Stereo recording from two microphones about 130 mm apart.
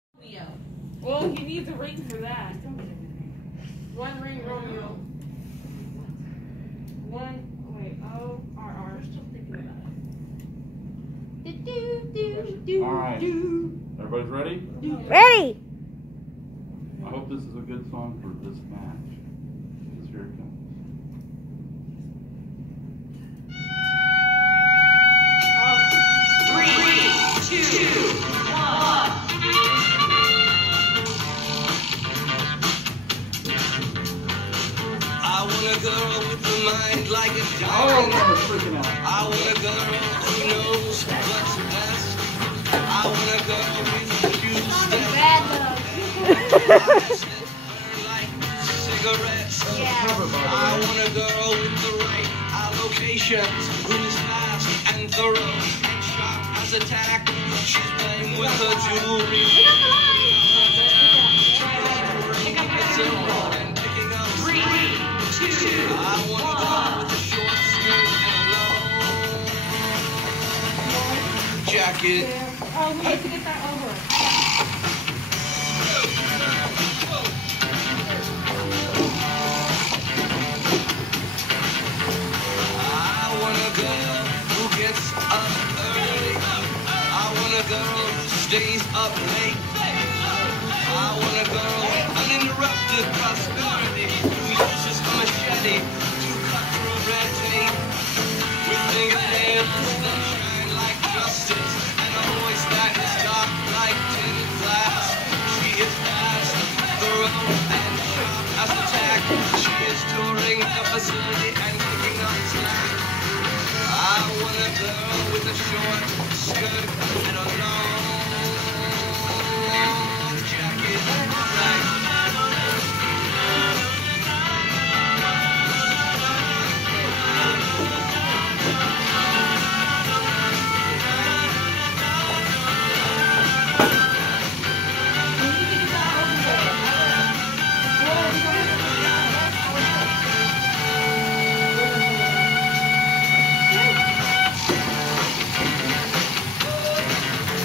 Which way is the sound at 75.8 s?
65° right (ahead or behind).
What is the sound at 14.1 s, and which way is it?
A man's voice, 65° right (ahead or behind).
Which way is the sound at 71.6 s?
55° right (ahead or behind).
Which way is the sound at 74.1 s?
65° right (ahead or behind).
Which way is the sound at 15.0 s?
10° left (ahead or behind).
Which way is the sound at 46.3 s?
5° left (ahead or behind).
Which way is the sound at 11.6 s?
40° left (ahead or behind).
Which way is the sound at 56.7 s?
60° right (ahead or behind).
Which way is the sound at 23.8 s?
55° right (ahead or behind).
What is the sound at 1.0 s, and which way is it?
A woman's voice, 85° left.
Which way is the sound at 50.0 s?
50° right (ahead or behind).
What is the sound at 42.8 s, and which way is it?
Music, 50° right (ahead or behind).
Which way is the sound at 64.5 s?
45° right (ahead or behind).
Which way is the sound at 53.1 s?
50° right (ahead or behind).